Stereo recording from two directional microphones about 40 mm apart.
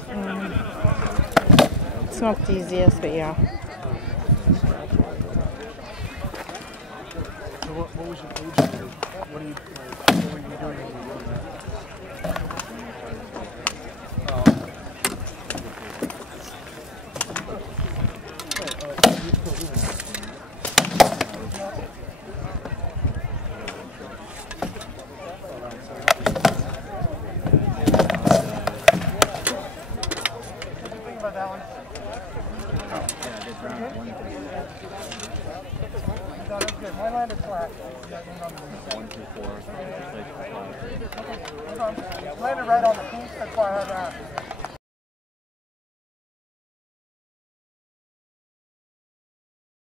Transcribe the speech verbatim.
Um, it's not the easiest, but yeah. So what, what was your age? What, are you, what were you doing when you were doing that? Landed right on the piece, that's why I had to ask.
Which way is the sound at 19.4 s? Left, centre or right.
Right.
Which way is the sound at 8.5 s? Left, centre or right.
Centre.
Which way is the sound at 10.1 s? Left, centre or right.
Centre.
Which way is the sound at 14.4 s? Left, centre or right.
Centre.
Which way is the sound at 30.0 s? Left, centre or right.
Right.